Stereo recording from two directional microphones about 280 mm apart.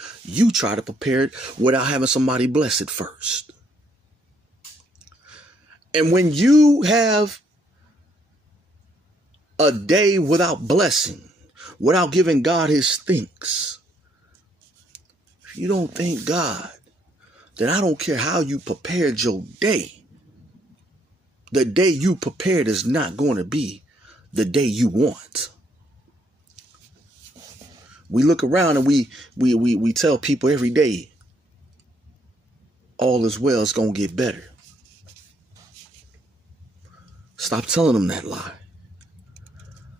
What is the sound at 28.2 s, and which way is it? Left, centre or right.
Speech, centre.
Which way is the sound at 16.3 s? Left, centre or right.
Centre.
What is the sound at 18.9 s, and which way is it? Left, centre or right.
A man's voice, centre.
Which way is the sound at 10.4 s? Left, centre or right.
Centre.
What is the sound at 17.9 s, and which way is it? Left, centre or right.
Speech, right.